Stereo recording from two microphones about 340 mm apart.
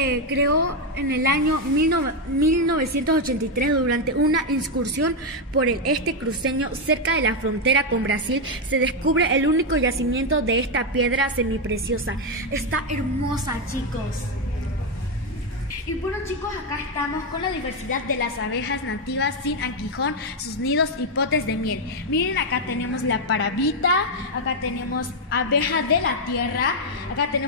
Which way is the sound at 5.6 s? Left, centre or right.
Right.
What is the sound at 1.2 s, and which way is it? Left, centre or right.
A woman's voice, right.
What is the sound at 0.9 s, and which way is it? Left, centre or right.
A woman's voice, right.